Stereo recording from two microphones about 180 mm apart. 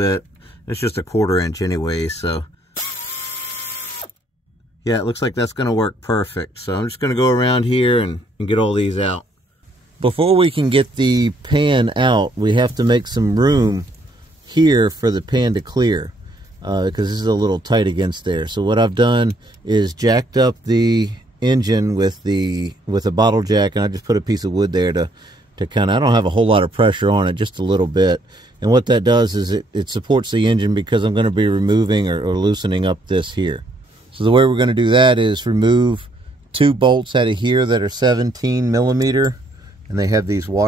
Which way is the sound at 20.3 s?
20° right (ahead or behind).